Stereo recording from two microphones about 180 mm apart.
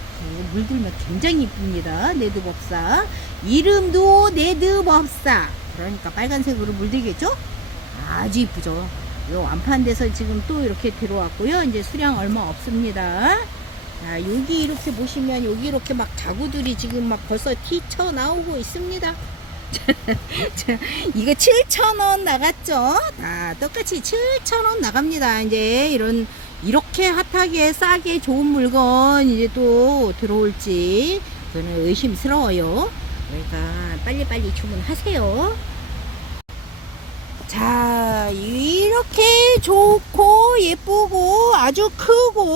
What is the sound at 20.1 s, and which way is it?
Speech, 50° right (ahead or behind).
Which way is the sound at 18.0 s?
55° right (ahead or behind).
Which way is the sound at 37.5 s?
50° right (ahead or behind).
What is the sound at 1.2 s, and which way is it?
A woman's voice, 65° right (ahead or behind).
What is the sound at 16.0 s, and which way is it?
Speech, 50° right (ahead or behind).